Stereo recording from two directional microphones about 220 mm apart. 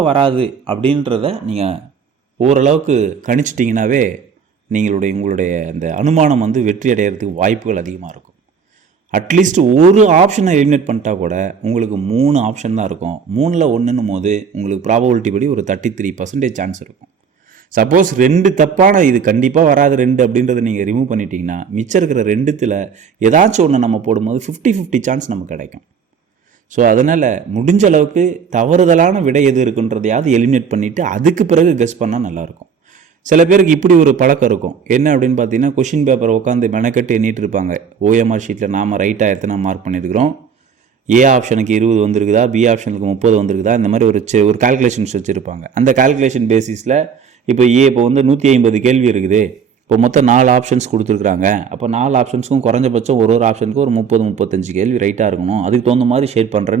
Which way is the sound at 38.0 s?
35° right (ahead or behind).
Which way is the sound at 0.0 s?
25° right (ahead or behind).